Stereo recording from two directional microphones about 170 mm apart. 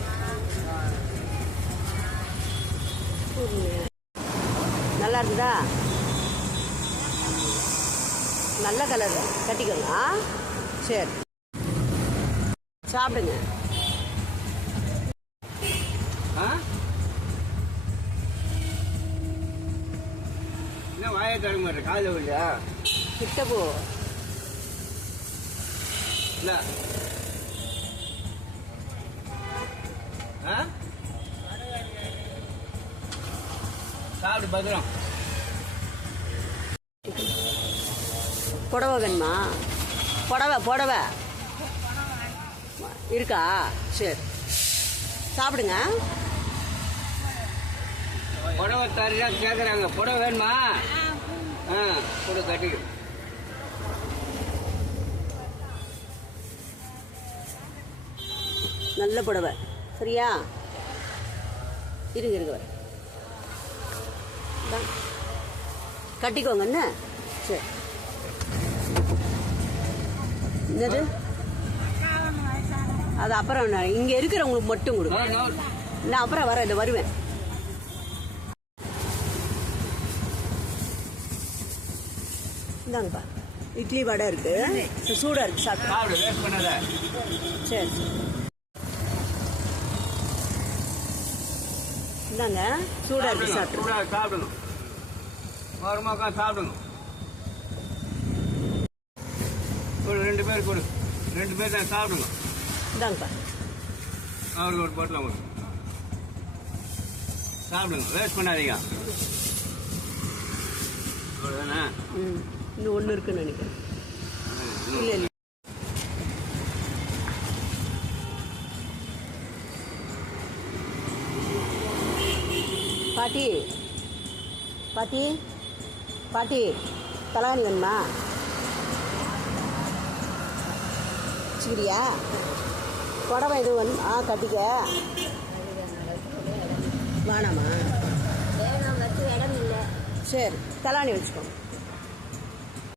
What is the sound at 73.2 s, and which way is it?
Speech, 5° left (ahead or behind).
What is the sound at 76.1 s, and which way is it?
Speech, 5° left (ahead or behind).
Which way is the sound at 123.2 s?
Centre (ahead or behind).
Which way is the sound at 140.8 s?
10° right (ahead or behind).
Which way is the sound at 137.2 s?
50° right (ahead or behind).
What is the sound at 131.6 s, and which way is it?
Speech, 20° right (ahead or behind).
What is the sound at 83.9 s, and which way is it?
Speech, 15° left (ahead or behind).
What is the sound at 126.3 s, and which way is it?
Speech, 25° right (ahead or behind).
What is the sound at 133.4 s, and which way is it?
Speech, 15° right (ahead or behind).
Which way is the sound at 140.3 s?
35° right (ahead or behind).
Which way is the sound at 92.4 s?
10° left (ahead or behind).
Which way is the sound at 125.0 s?
20° right (ahead or behind).